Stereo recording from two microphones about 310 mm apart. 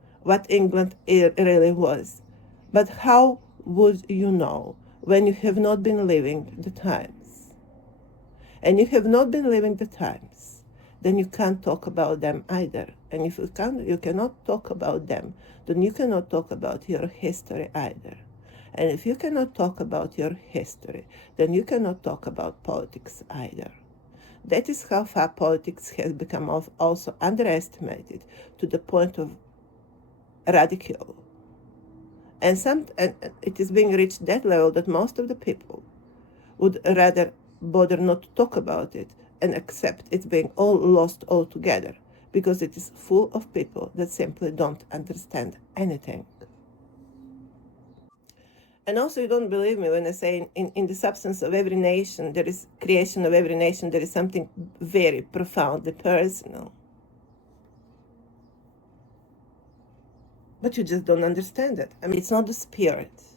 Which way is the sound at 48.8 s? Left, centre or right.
Centre.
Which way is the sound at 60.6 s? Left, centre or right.
Left.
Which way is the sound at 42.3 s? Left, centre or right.
Centre.